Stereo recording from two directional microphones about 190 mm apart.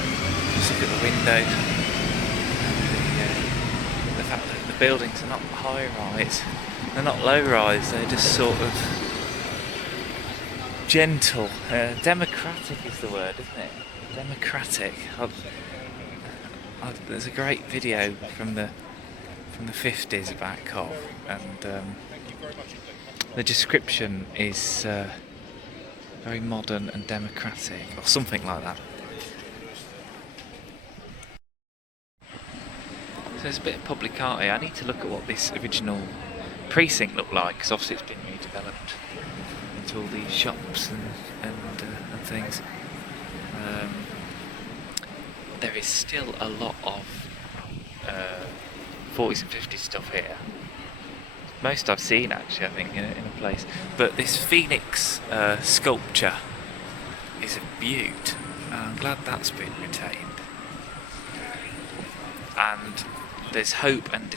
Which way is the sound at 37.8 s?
35° right (ahead or behind).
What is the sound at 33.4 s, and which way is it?
Speech, centre (ahead or behind).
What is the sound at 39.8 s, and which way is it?
Speech, 25° right (ahead or behind).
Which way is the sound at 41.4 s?
10° right (ahead or behind).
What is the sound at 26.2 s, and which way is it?
Speech, 5° right (ahead or behind).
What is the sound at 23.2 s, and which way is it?
Speech, 15° right (ahead or behind).